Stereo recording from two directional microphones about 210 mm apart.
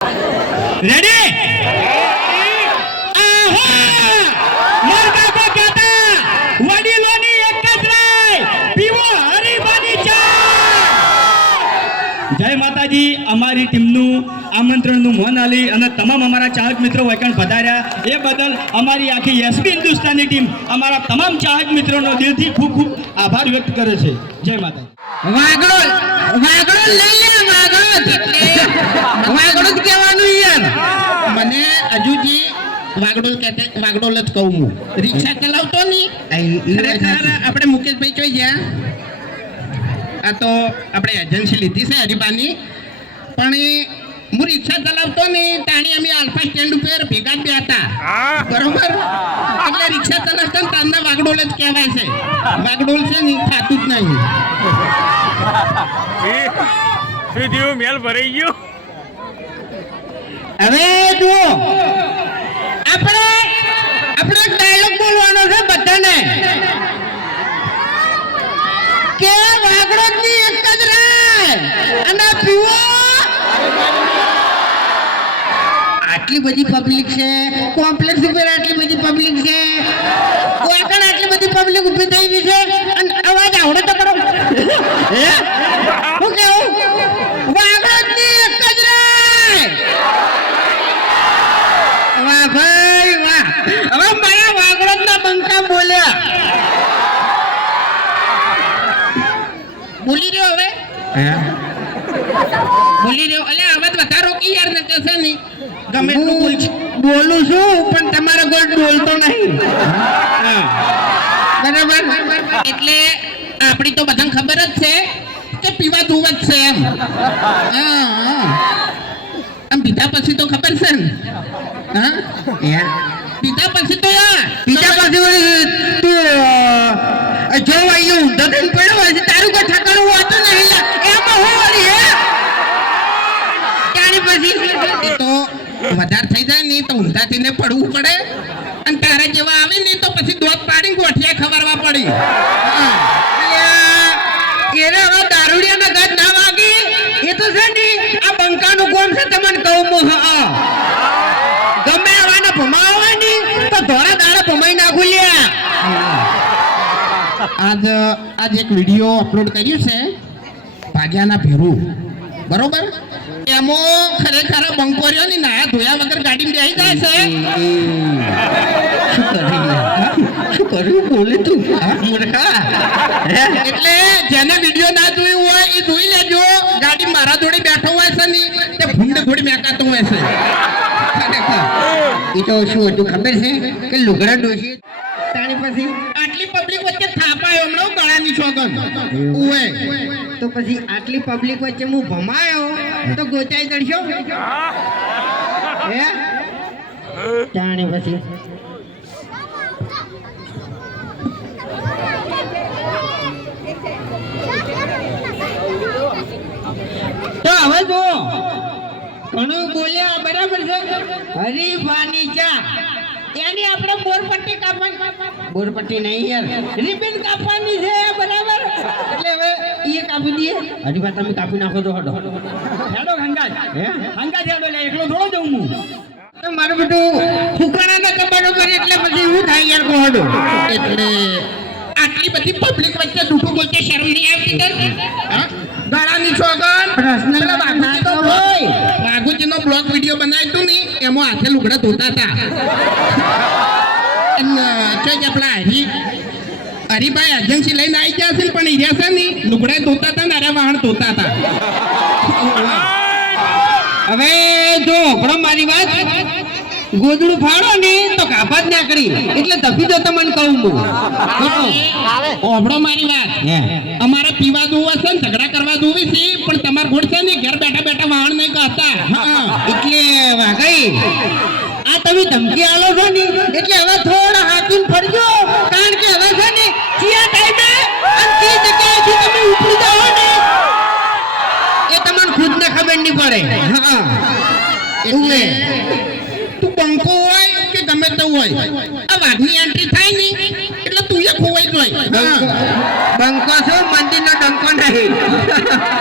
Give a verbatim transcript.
Ready? वडिलोनी एकच राय पीवो हरिबानी चा। जय माताजी। અમારી ટીમનું આમંત્રણનું મોન આલી અને તમામ અમારા ચાહક મિત્રો વૈકણ પધાર્યા એ બદલ અમારી આખી એસબી હિન્દુસ્તાની ટીમ અમારા તમામ ચાહક મિત્રોનો દિલથી ખૂબ ખૂબ આભાર વ્યક્ત કરે છે। જય માતાજી। વાગડો વાગડો લઈ લે વાગડો વાગડો કહેવાનું યાર મને હજુજી વાગડો કહેતે વાગડો જ કહું હું રિક્ષા ચલાવતો નહીં ખરેખર આપણે મુકેશભાઈ જોઈ ગયા આ તો આપણે એજન્સી લીધી છે હરિબાની પણ હું રિક્ષા ચલાવતો નહીં તાણી અમે આલ્ફા સ્ટેન્ડ ઉપર ભેગા જ હતા બરોબર એટલે રિક્ષા ચલાવતા તારના વાગડોલ જ કહેવાય છે વાગડોલ છે ને ખાતું જ નહીં સીધું મેલ ભરાઈ ગયો। હવે જુઓ આપણે આપણે ડાયલોગ બોલવાનો છે બધાને કે વાગડો ની એક જ રાય અને પીવો આટલી બધી પબ્લિક છે કોમ્પ્લેક્સ ઉપર આટલી બધી પબ્લિક છે કોઈ કણ આટલી બધી પબ્લિક ઊભી થઈ ગઈ છે અને અવાજ આવડે તો કરો હે હું કેવું વાગડો ની એક જ રાય વાહ ભાઈ વાહ હવે મારા વાગડો ના બંકા બોલ્યા બોલી રહ્યો હવે બોલી રહ્યો અલે અવાજ વધારો કે યાર ન કહેશે નહીં ગમે એટલું બોલ બોલું છું પણ તમારો કોઈ બોલતો નહીં હા બરાબર એટલે આપણી તો બધાને ખબર જ છે કે પીવા તું જ છે એમ હા હા આમ પીધા પછી તો ખબર છે ને હા યાર પીધા પછી તો યાર પીધા પછી તું જો આયો દદન પડ્યો હોય તારું કોઈ ઠકાણું હોતું નહીં એમાં હું વળી હે ત્યારે પછી તો વધારે થઈ જાય ને તો ઊંધાથી ને પડવું પડે અને તારે જેવા આવે ને તો પછી દોત પાડીને ગોઠિયા ખવડાવવા પડી એને હવે દારૂડિયાના ગાજ ના વાગી એ તો છે ને આ બંકાનું કોમ છે તમને કહું હું હા ગમે આવાના ભમાવા હોય ને તો ધોરા દાડા ભમાઈ નાખું લ્યા। આજ આજ એક વિડીયો અપલોડ કર્યું છે ભાગ્યાના ભેરું બરોબર એમાં ખરેખર બંકોર્યો ની નાયા ધોયા વગર ગાડીમાં બેસી જાય છે શું કરી શું કર્યું બોલે તું મૂર્ખા એટલે જેને વિડીયો ના જોયું હોય એ જોઈ લેજો ગાડી મારા જોડે બેઠો હોય છે ને તે ભૂંડ ઘોડી મેકાતો હોય છે એ તો શું હતું ખબર છે કે લુગડા ડોસી તાણી પછી આટલી પબ્લિક વચ્ચે થાપાયો હમણાં ગળાની છોગન ઓએ તો પછી આટલી પબ્લિક વચ્ચે હું ભમાયો તો ગોચાઈ દડશો હે તાણી પછી તો હવે જો ઘણું બોલ્યા બરાબર છે હરીફાની ચા એની આપણે બોરપટ્ટી કાપવાની બોરપટ્ટી નહીં યાર રિબન કાપવાની છે બરાબર એટલે હવે એ કાપી દઈએ હરીફા તમે કાપી નાખો તો હડો હેડો હંગાજ હે હંગાજ હેડો લે એકલો થોડો જઉં હું તો મારું બધું ફુકાણાના કબાડો કરે એટલે પછી હું થાય યાર કો હડો એટલે આટલી બધી પબ્લિક વચ્ચે દુખું બોલતે શરમ નહીં આવતી કર હા ગાળાની છોગન પર્સનલ વાગુજી તો હોય વાગુજીનો બ્લોગ વિડિયો બનાવ્યો તું ની એમાં હાથે લુગડા ધોતા હતા અને ચોય આપલા હરી હરીભાઈ એજન્સી લઈને આવી ગયા છે પણ ઈર્યા છે ની લુગડા ધોતા હતા ને અરે વાહણ ધોતા હતા હવે જો આપણો મારી વાત ગોદડું ફાડો ને તો કાપા જ નાકડી એટલે તપી દો તમને કહું હું ઓબડો મારી વાત અમારે પીવા દોવા છે ને ઝઘડા કરવા દોવી છે પણ તમાર ઘોડ છે ને ઘર બેઠા બેઠા વાહણ નહીં કરતા એટલે વાગઈ આ તમે ધમકી આલો છો ને એટલે હવે થોડા હાથું ફરજો કારણ કે હવે છે ને ચિયા ટાઈમે અને તે જગ્યાએથી તમે ઉપડી જાઓ ને એ તમને ખુદને ખબર નહીં પડે હા એટલે તું બંકો હોય કે ગમે તે હોય આ વાઘની એન્ટ્રી થાય ને એટલે તું એ ખોવાઈ જાય બંકો છો મંદિરનો ડંકો નહીં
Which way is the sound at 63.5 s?
45° left (ahead or behind).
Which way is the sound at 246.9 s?
45° right (ahead or behind).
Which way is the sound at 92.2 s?
40° left (ahead or behind).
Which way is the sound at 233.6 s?
35° left (ahead or behind).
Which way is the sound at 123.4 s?
45° left (ahead or behind).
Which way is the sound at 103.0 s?
45° left (ahead or behind).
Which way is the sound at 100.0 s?
40° left (ahead or behind).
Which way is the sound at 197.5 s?
30° right (ahead or behind).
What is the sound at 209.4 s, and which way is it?
A man's voice, 30° right (ahead or behind).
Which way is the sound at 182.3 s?
50° left (ahead or behind).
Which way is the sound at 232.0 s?
55° right (ahead or behind).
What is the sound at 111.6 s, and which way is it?
A man's voice, 45° left (ahead or behind).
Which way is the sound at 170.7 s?
40° left (ahead or behind).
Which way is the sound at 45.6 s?
40° left (ahead or behind).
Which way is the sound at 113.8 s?
45° left (ahead or behind).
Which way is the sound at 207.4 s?
30° right (ahead or behind).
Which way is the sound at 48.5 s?
45° left (ahead or behind).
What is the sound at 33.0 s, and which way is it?
A man's voice, 45° left (ahead or behind).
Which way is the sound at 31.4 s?
40° left (ahead or behind).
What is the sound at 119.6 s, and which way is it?
A man's voice, 45° left (ahead or behind).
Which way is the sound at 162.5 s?
45° left (ahead or behind).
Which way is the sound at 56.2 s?
15° left (ahead or behind).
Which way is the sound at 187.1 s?
40° right (ahead or behind).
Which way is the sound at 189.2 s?
40° right (ahead or behind).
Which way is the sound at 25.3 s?
50° left (ahead or behind).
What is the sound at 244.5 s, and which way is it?
A man's voice, 40° right (ahead or behind).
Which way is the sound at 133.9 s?
45° left (ahead or behind).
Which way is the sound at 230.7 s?
40° right (ahead or behind).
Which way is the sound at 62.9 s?
20° left (ahead or behind).